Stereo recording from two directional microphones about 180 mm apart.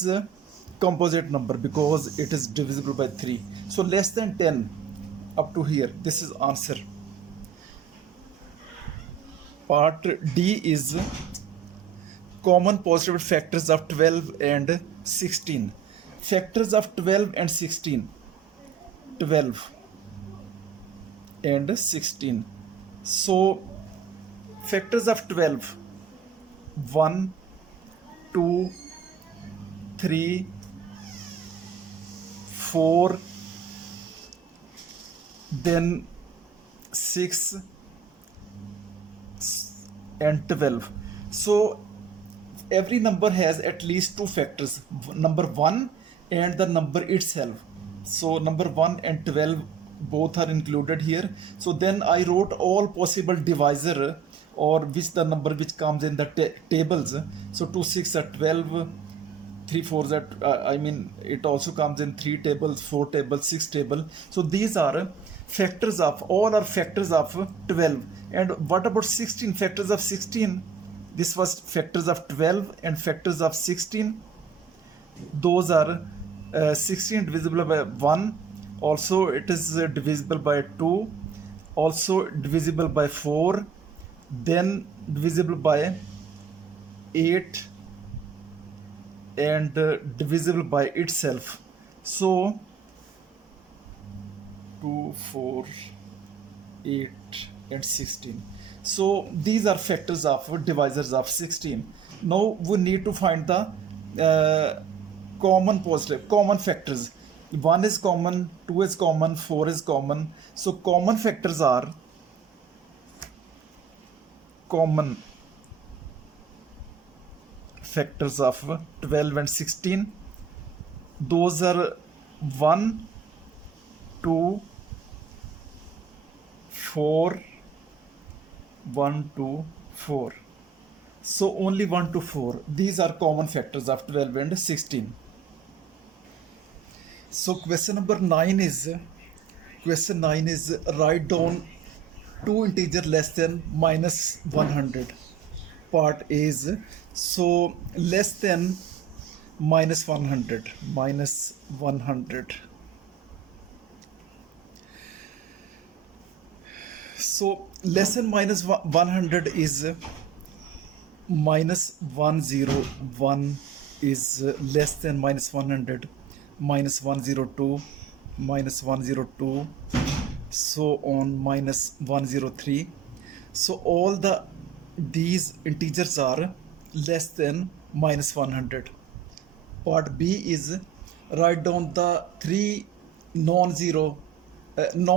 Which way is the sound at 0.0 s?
25° right (ahead or behind).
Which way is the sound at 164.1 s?
40° right (ahead or behind).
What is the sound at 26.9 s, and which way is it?
Speech, 15° right (ahead or behind).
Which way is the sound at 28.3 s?
15° right (ahead or behind).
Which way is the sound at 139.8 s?
45° right (ahead or behind).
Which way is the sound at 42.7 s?
30° right (ahead or behind).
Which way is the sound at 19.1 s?
30° right (ahead or behind).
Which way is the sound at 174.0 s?
40° right (ahead or behind).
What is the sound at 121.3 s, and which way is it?
Speech, 10° right (ahead or behind).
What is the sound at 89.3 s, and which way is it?
Speech, 15° right (ahead or behind).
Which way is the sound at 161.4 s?
45° right (ahead or behind).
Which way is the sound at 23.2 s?
25° right (ahead or behind).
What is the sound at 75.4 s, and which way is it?
Speech, 15° right (ahead or behind).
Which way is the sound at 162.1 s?
45° right (ahead or behind).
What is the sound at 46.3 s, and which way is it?
Speech, 30° right (ahead or behind).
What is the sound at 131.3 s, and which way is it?
Speech, 10° right (ahead or behind).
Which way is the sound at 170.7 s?
45° right (ahead or behind).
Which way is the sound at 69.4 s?
15° right (ahead or behind).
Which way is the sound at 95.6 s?
30° right (ahead or behind).